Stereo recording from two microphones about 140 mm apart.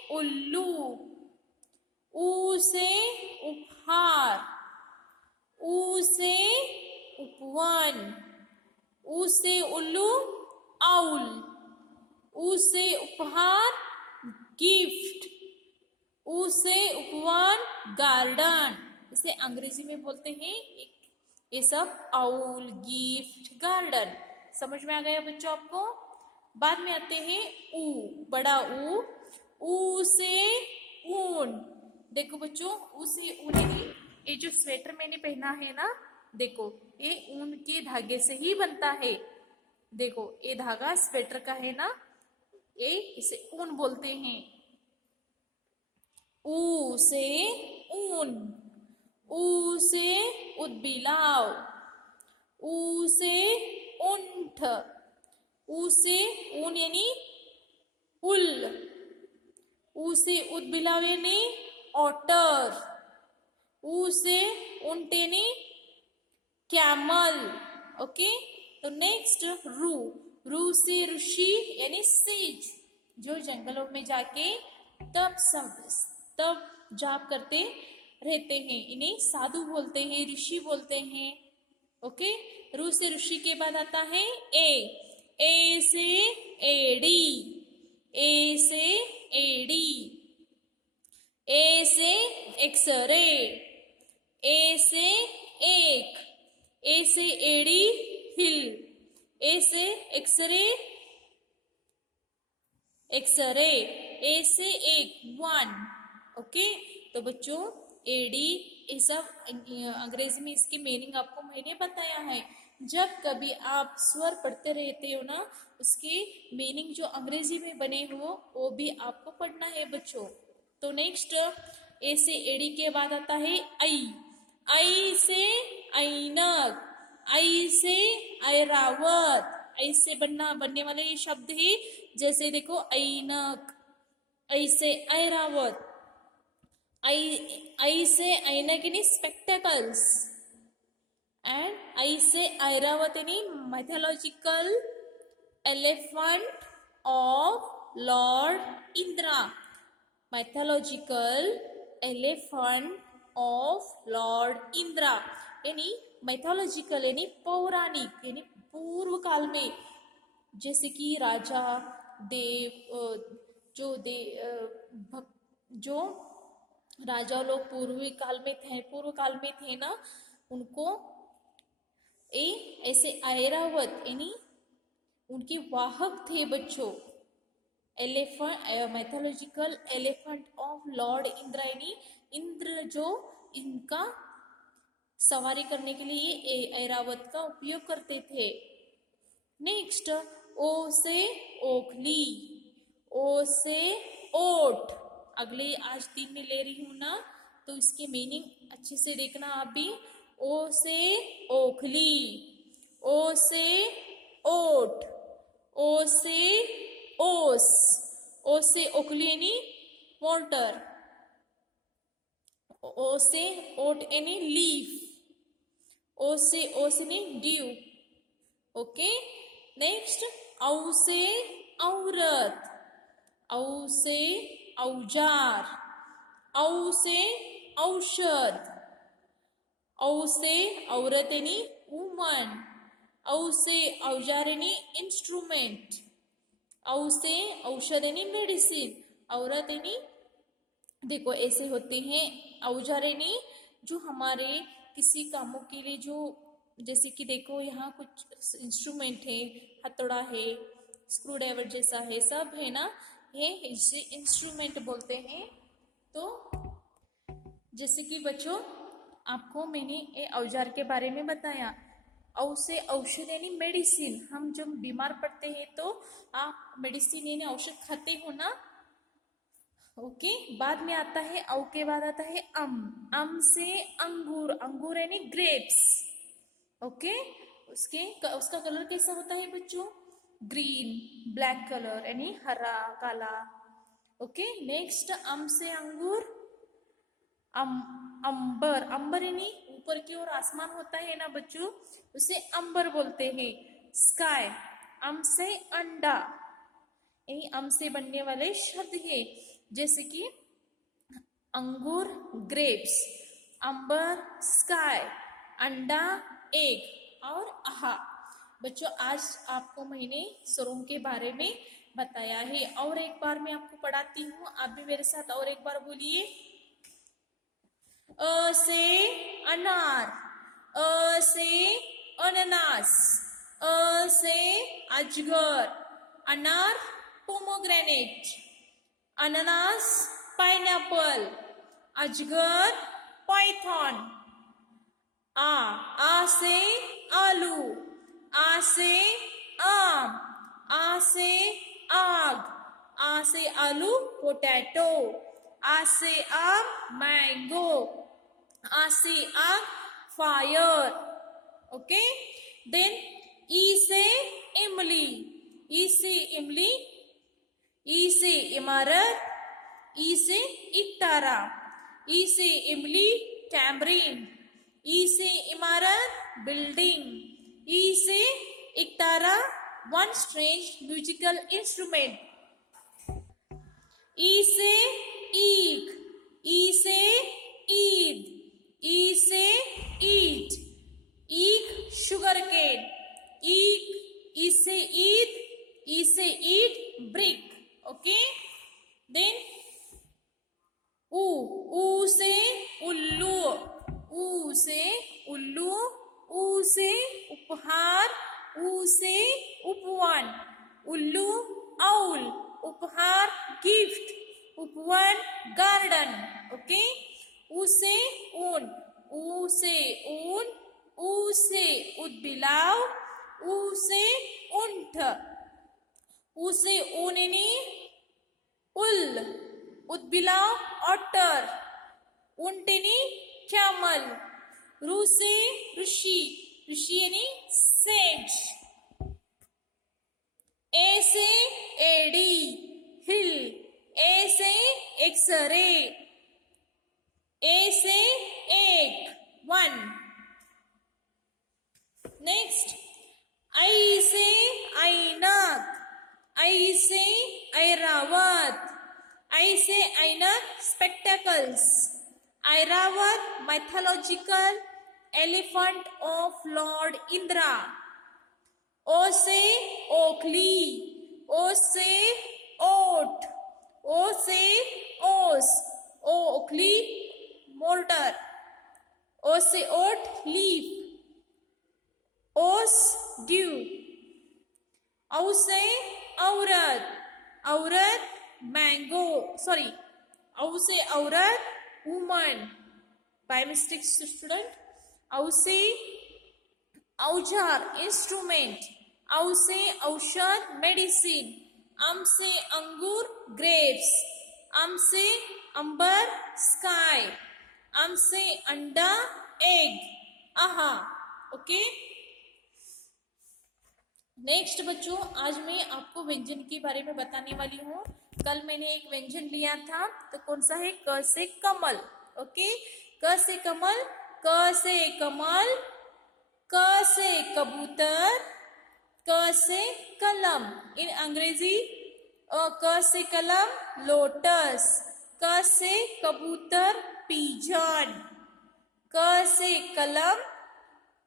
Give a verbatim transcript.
उल्लू, ऊ से उपहार, ऊ से उपवन, ऊ से उल्लू आउल, ऊ से उपहार गिफ्ट, ऊ से उपवन गार्डन। इसे अंग्रेजी में बोलते हैं ये सब आउल, गिफ्ट, गार्डन। समझ में आ गया बच्चों आपको? बाद में आते हैं ऊ, बड़ा ऊ, ऊ से ऊन। देखो बच्चों, ऊ से ऊन, ये जो स्वेटर मैंने पहना है ना, देखो ये ऊन के धागे से ही बनता है। देखो ये धागा स्वेटर का है ना, ये इसे ऊन बोलते हैं। ऊ से ऊन, ऊ से उदबिलाव, ऊ से ऊंट, ऊ से ऊन यानी उल, ऊ से उदबिलाव यानी ऑटर, ऊ से ऊंट यानी कैमल। ओके, तो नेक्स्ट रू, रू से ऋषि यानी सेज, जो जंगलों में जाके तप तप जाप करते रहते हैं, इन्हें साधु बोलते हैं, ऋषि बोलते हैं। ओके, रू से ऋषि के बाद आता है ए, ए से एड़ी, ए से एड़ी, ए से एक्सरे, ए से एक, ए से एड़ी हिल, ए से एक्सरे एक्सरे, ए से एक वन। ओके, तो बच्चों एडी ये सब अंग्रेजी में इसकी मीनिंग आपको मैंने बताया है। जब कभी आप स्वर पढ़ते रहते हो ना, उसकी मीनिंग जो अंग्रेजी में बने हो वो भी आपको पढ़ना है बच्चों। तो नेक्स्ट ए से एडी के बाद आता है आई, आई से ऐनक, आई से ऐरावत, आई से बनना बनने वाले ये शब्द है, जैसे देखो ऐनक, आई से ऐरावत, आई आई से ऐनक यानी स्पेक्टेकल्स, एंड आई से ऐरावत यानी mythological elephant of Lord Indra, mythological elephant of Lord Indra यानी mythological यानी पौराणिक यानी पूर्व काल में, जैसे कि राजा देव जो देव जो राजा लोग पूर्वी काल में थे पूर्व काल में थे ना, उनको ए ऐसे ऐरावत यानी उनके वाहक थे बच्चों। Elephant mythological elephant of Lord Indra यानी इंद्र जो इनका सवारी करने के लिए ये ऐरावत का उपयोग करते थे। नेक्स्ट ओ से ओखली, ओ से ओट। अगले आज तीन में ले रही हूं ना, तो इसके मीनिंग अच्छे से देखना आप भी। ओ से ओखली, ओ से ओट, ओ से ओस, ओ से ओखली यानी वाटर, ओ से ओट यानी लीफ, ओ से ओस यानी ड्यू। ओके, नेक्स्ट औ से औरत, औ से औजार, औ से औषध, औ से औरत यानी वुमन, औ से औजार यानी इंस्ट्रूमेंट, औ से औषध यानी मेडिसिन। औरत यानी देखो ऐसे होते हैं, औजार यानी जो हमारे किसी कामों के लिए, जो जैसे कि देखो यहाँ कुछ इंस्ट्रूमेंट है, हथौड़ा है, स्क्रू ड्राइवर जैसा है, सब है ना, ये इसे इंस्ट्रूमेंट बोलते हैं। तो जैसे कि बच्चों आपको मैंने ये औजार के बारे में बताया। औ से औषध यानी मेडिसिन, हम जब बीमार पड़ते हैं तो आप मेडिसिन यानी औषध खाते हो ना, ओके, बाद में आता है औ के बाद आता है अम, अम से अंगूर, अंगूर यानी ग्रेप्स। ओके, उसके उसका कलर कैसा होता है बच्चों? ग्रीन, ब्लैक कलर यानी हरा काला। ओके, नेक्स्ट अम से अंगूर, अम अंबर, अंबर यानी ऊपर की ओर आसमान होता है ना बच्चों, उसे अंबर बोलते हैं। स्काई, अम से अंडा, यही अम से बनने वाले शब्द है, जैसे कि अंगूर ग्रेप्स, अंबर स्काई, अंडा एग और आहा। बच्चों आज आपको मैंने स्वरों के बारे में बताया है, और एक बार मैं आपको पढ़ाती हूँ, आप भी मेरे साथ और एक बार बोलिए। अ से अनार, अ से अनानास, अ से अजगर, अनार पोमोग्रेनेट, अनानास पाइनएप्पल, अजगर पाइथन। आ, आ से आलू, आ से आम, आ से आग, आ से आलू पोटैटो, आ से आम मैंगो, आ से आग फायर। ओके, देन ई से इमली, ई से इमली, ई से इमारत, ई से इटारा, ई से इमली टैमरीन, ई से इमारत बिल्डिंग, ई से इटारा वन स्ट्रेंज म्यूजिकल इंस्ट्रूमेंट, ई से ईग, ई से ईद, ई से ईट, ईग शुगर केन, ईग, ई से ईद, ई से ईट ब्रिक। ओके, देन ऊ, ऊ से उल्लू, ऊ से उल्लू, ऊ से उपहार, ऊ से उपवन, उल्लू आउल, उपहार गिफ्ट, उपवन गार्डन। ओके, ऊ से ऊन, ऊ से ऊन, ऊ से उदबिलाव, ऊ से ऊंट, ऊ से ऊननी उल, उदबिलाव ऑटर, ऊंटनी कैमल, रू से ऋषि, ऋषि यानी सेज। ए से एडी हिल, ए से एक्सरे, ए से एक वन। नेक्स्ट आई से ऐनक, आई से ऐरावत, आई से ऐनक spectacles, Airavat mythological elephant of Lord Indra। ओ से ओखली, ओ से ओट, ओ से ओस, ओ ओखली मोल्डर, ओ से ओट लीफ, ओस ड्यू, औ से औरत, औरत मैंगो, सॉरी औ से औरत वुमन, बाय मिस्टेक स्टूडेंट। औ से औजार इंस्ट्रूमेंट, औ से औषध मेडिसिन, अम से अंगूर ग्रेप्स, अम से अंबर स्काई, अम से अंडा एग आहा। ओके, नेक्स्ट बच्चों आज मैं आपको व्यंजन के बारे में बताने वाली हूँ। कल मैंने एक व्यंजन लिया था, तो कौन सा है? क से कमल। ओके, क से कमल, क से कमल, क से कबूतर, क से कलम इन अंग्रेजी, क से कलम लोटस, क से कबूतर पिजन, क से कलम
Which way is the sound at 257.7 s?
30° right (ahead or behind).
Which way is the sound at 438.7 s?
25° right (ahead or behind).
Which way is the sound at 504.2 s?
35° right (ahead or behind).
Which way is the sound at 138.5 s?
40° right (ahead or behind).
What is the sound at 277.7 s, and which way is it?
A woman's voice, 25° right (ahead or behind).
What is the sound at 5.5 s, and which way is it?
A woman's voice, 35° right (ahead or behind).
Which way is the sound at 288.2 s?
20° right (ahead or behind).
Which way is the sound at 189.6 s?
35° right (ahead or behind).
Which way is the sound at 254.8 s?
25° right (ahead or behind).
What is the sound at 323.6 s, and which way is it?
Music, 25° right (ahead or behind).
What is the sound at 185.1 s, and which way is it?
A woman's voice, 35° right (ahead or behind).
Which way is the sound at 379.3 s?
25° right (ahead or behind).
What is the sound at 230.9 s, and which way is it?
A woman's voice, 35° right (ahead or behind).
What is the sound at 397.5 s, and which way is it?
A woman's voice, 20° right (ahead or behind).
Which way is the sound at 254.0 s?
40° right (ahead or behind).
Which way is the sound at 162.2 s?
35° right (ahead or behind).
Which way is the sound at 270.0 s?
30° right (ahead or behind).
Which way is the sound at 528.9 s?
25° right (ahead or behind).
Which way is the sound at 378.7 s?
25° right (ahead or behind).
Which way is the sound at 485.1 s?
25° right (ahead or behind).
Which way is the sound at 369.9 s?
25° right (ahead or behind).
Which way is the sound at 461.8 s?
25° right (ahead or behind).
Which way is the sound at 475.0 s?
25° right (ahead or behind).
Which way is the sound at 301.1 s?
25° right (ahead or behind).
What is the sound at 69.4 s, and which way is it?
A woman's voice, 35° right (ahead or behind).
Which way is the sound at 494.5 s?
25° right (ahead or behind).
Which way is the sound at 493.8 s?
Centre (ahead or behind).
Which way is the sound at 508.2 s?
25° right (ahead or behind).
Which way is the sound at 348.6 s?
25° right (ahead or behind).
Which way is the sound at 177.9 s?
40° right (ahead or behind).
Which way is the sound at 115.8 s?
40° right (ahead or behind).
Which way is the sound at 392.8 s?
40° right (ahead or behind).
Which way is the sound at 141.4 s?
35° right (ahead or behind).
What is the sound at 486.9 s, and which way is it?
A woman's voice, 25° right (ahead or behind).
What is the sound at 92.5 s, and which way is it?
A woman's voice, 40° right (ahead or behind).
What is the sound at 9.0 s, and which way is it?
A woman's voice, 35° right (ahead or behind).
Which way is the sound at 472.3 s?
20° right (ahead or behind).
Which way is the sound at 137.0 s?
45° right (ahead or behind).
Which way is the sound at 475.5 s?
25° right (ahead or behind).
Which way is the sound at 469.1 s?
25° right (ahead or behind).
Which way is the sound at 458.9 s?
25° right (ahead or behind).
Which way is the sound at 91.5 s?
40° right (ahead or behind).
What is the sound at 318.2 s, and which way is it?
A woman's voice, 35° right (ahead or behind).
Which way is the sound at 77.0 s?
35° right (ahead or behind).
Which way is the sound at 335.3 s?
25° right (ahead or behind).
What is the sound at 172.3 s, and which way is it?
A woman's voice, 35° right (ahead or behind).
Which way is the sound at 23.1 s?
30° right (ahead or behind).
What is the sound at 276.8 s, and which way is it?
A woman's voice, 20° right (ahead or behind).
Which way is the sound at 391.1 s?
30° right (ahead or behind).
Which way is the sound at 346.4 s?
25° right (ahead or behind).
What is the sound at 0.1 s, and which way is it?
Speech, 25° right (ahead or behind).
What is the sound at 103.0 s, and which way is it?
A woman's voice, 35° right (ahead or behind).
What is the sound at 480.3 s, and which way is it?
A woman's voice, 35° right (ahead or behind).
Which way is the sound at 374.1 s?
30° right (ahead or behind).